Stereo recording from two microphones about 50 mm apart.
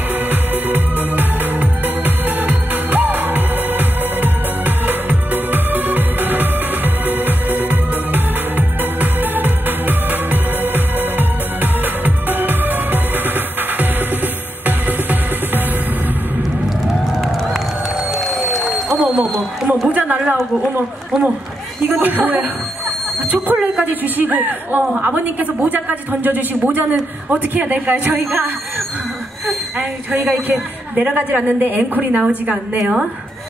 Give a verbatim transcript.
어머 어머 어머 어머 모자 날라오고 어머 어머 이건 또 뭐예요? 초콜릿까지 주시고 어 아버님께서 모자까지 던져주시고 모자는 어떻게 해야 될까요? 저희가 아유 저희가 이렇게 내려가질 않는데 앵콜이 나오지가 않네요.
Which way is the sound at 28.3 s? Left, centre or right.
Right.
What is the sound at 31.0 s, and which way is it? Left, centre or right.
A woman's voice, right.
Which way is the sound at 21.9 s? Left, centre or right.
Right.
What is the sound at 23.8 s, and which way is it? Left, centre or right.
A woman's voice, right.